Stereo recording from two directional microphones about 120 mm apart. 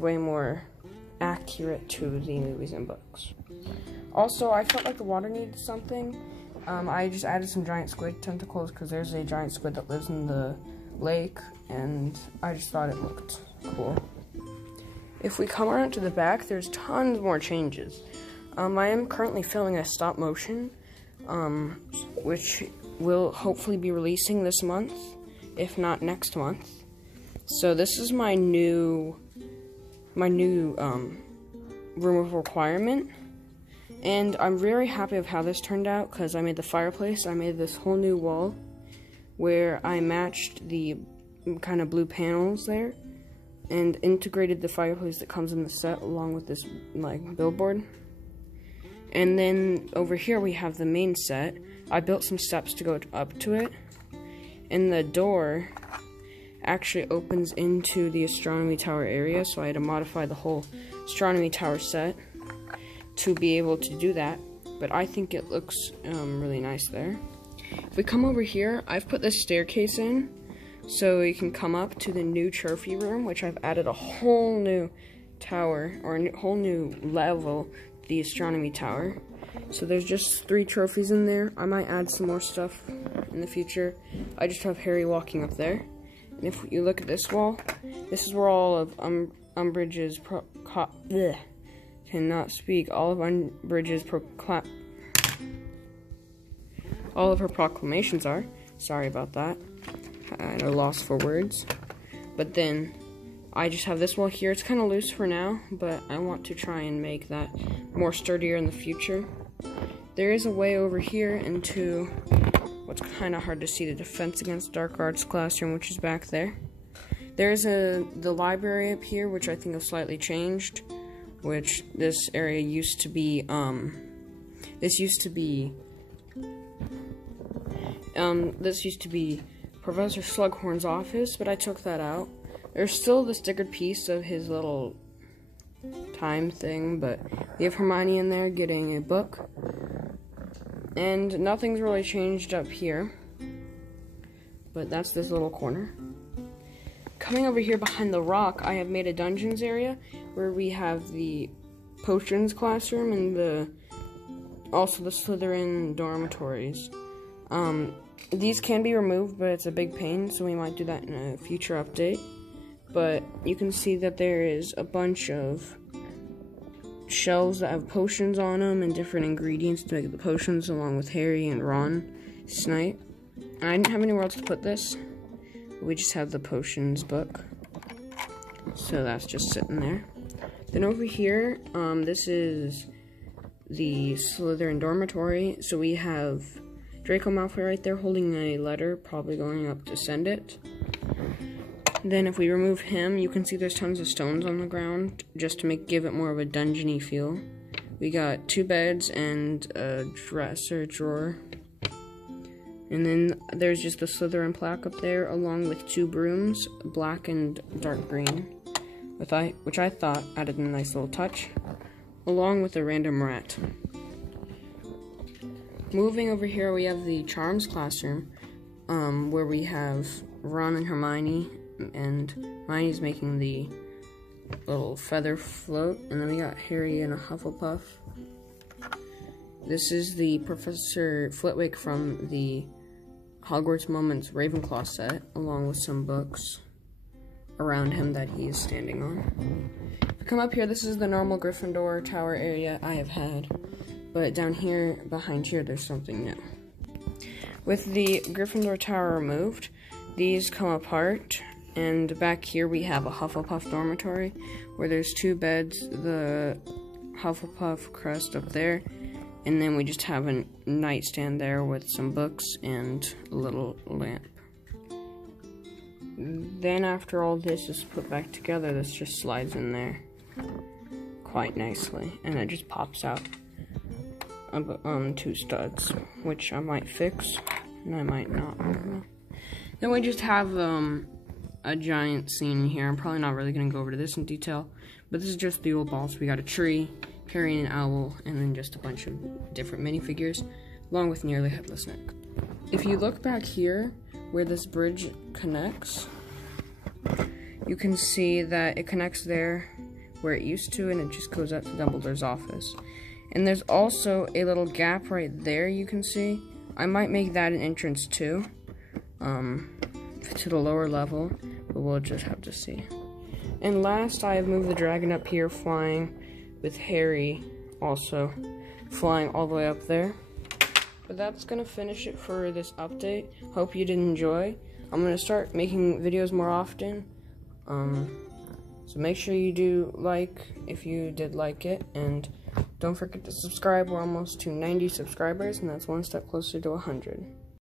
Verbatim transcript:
way more accurate to the movies and books. Also, I felt like the water needed something. Um, I just added some giant squid tentacles because there's a giant squid that lives in the lake, and I just thought it looked cool. If we come around to the back, there's tons more changes. Um, I am currently filming a stop motion, um, which will hopefully be releasing this month, if not next month. So this is my new, my new um, room of requirement. And I'm very happy of how this turned out, because I made the fireplace, I made this whole new wall, where I matched the kind of blue panels there, and integrated the fireplace that comes in the set along with this, like, billboard. And then over here we have the main set. I built some steps to go up to it, and the door actually opens into the astronomy tower area, so I had to modify the whole astronomy tower set to be able to do that, but I think it looks um, really nice there. If we come over here, I've put this staircase in so you can come up to the new trophy room, which I've added a whole new tower, or a new, whole new level, the astronomy tower. So there's just three trophies in there. I might add some more stuff in the future. I just have Harry walking up there. And if you look at this wall, this is where all of um, Umbridge's pro co bleh, cannot speak. All of Umbridge's procla all of her proclamations are. Sorry about that. I had a loss for words. But then I just have this wall here. It's kind of loose for now, but I want to try and make that more sturdier in the future. There is a way over here into what's kind of hard to see, the Defense Against Dark Arts classroom, which is back there. There's a the library up here, which I think have slightly changed. Which this area used to be, um, this used to be, um, this used to be Professor Slughorn's office, but I took that out. There's still the stickered piece of his little time thing, but we have Hermione in there getting a book. And nothing's really changed up here, but that's this little corner. Coming over here behind the rock, I have made a dungeons area where we have the potions classroom and the also the Slytherin dormitories. Um, these can be removed, but it's a big pain, so we might do that in a future update. But you can see that there is a bunch of shelves that have potions on them and different ingredients to make the potions, along with Harry and Ron, Snape. I didn't have anywhere else to put this. We just have the potions book, so that's just sitting there. Then over here, um, this is the Slytherin dormitory. So we have Draco Malfoy right there holding a letter, probably going up to send it. Then if we remove him, you can see there's tons of stones on the ground, just to make give it more of a dungeon-y feel. We got two beds and a dresser drawer. And then there's just the Slytherin plaque up there, along with two brooms, black and dark green, with I, which I thought added a nice little touch, along with a random rat. Moving over here, we have the Charms classroom, um, where we have Ron and Hermione, and Hermione's making the little feather float, and then we got Harry and a Hufflepuff. This is the Professor Flitwick from the Hogwarts Moments Ravenclaw set, along with some books around him that he is standing on. If you come up here, this is the normal Gryffindor tower area I have had, but down here, behind here, there's something new. With the Gryffindor tower removed, these come apart, and back here we have a Hufflepuff dormitory, where there's two beds, the Hufflepuff crest up there, and then we just have a nightstand there with some books and a little lamp. Then after all this is put back together, this just slides in there quite nicely, and it just pops out um, two studs, which I might fix, and I might not. Then we just have um, a giant scene here. I'm probably not really going to go over to this in detail, but this is just the old balls. We got a tree, carrying an owl, and then just a bunch of different minifigures, along with Nearly Headless Nick. If you look back here, where this bridge connects, you can see that it connects there where it used to, and it just goes out to Dumbledore's office. And there's also a little gap right there you can see. I might make that an entrance too, um, to the lower level, but we'll just have to see. And last, I have moved the dragon up here, flying, with Harry also flying all the way up there. But that's gonna finish it for this update. Hope you did enjoy. I'm gonna start making videos more often. Um, so make sure you do like if you did like it, and don't forget to subscribe. We're almost to ninety subscribers, and that's one step closer to one hundred.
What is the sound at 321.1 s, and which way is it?
Speech, 5° right (ahead or behind).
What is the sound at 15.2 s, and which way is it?
Speech, 10° right (ahead or behind).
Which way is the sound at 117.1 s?
20° right (ahead or behind).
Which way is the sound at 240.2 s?
35° left (ahead or behind).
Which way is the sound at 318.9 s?
20° right (ahead or behind).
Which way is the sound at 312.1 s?
15° right (ahead or behind).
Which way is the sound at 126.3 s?
Centre (ahead or behind).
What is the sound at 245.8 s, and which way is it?
Speech, 15° left (ahead or behind).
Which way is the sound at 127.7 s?
5° right (ahead or behind).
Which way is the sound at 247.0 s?
5° left (ahead or behind).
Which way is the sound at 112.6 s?
5° right (ahead or behind).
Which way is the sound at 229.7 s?
35° left (ahead or behind).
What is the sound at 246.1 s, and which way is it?
Speech, 5° left (ahead or behind).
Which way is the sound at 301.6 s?
Centre (ahead or behind).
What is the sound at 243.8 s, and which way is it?
Speech, 35° left (ahead or behind).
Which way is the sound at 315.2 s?
20° right (ahead or behind).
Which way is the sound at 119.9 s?
5° right (ahead or behind).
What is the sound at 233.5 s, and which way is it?
Speech, 35° left (ahead or behind).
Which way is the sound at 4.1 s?
5° left (ahead or behind).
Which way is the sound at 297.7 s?
5° left (ahead or behind).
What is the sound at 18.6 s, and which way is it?
A woman's voice, 10° left (ahead or behind).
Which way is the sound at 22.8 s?
5° left (ahead or behind).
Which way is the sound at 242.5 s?
50° left (ahead or behind).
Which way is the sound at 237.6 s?
30° left (ahead or behind).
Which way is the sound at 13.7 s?
Centre (ahead or behind).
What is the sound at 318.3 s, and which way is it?
Speech, centre (ahead or behind).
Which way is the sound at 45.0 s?
15° right (ahead or behind).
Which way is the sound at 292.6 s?
30° left (ahead or behind).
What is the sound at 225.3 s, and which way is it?
Speech, 25° left (ahead or behind).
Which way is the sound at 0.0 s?
5° left (ahead or behind).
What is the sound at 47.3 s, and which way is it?
Speech, 5° right (ahead or behind).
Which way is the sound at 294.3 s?
45° left (ahead or behind).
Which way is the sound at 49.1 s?
Centre (ahead or behind).